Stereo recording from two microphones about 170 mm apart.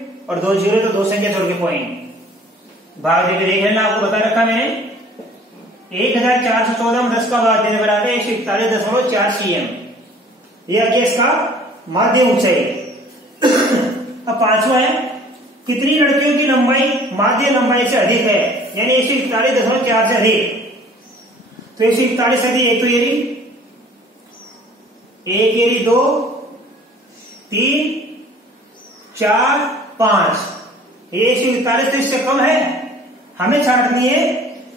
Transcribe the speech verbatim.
और दो जीरो तो दो संख्या छोड़ के पॉइंट भाग देकर देख लेना। आपको बता रखा मैंने एक हजार चार सौ चौदह में दस का भाग देने बराबर है एक सौ इकतालीस दशमलव चार सीएम। ये आ गया इसका माध्य ऊंचाई। अब पांचवा है कितनी लड़कियों की लंबाई माध्य लंबाई से अधिक है, यानी एक सौ इकतालीस दशमलव चार से अधिक। तो एक सौ इकतालीस से अधिक एक तो ये रही, एक ये रही, दो तीन चार पांच, ये एक सौ इकतालीस तो इससे कम है। हमें छांटनी है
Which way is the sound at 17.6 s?
20° right (ahead or behind).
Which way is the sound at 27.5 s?
15° right (ahead or behind).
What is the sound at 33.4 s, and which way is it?
A man's voice, 15° right (ahead or behind).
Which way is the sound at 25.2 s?
20° right (ahead or behind).